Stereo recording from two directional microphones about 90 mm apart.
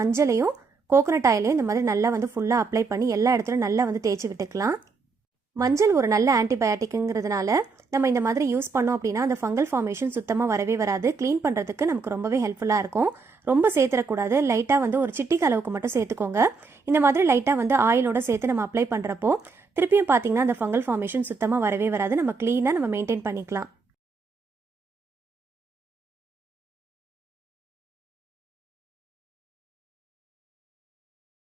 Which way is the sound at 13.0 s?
20° right (ahead or behind).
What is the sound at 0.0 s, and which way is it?
A woman's voice, 35° right (ahead or behind).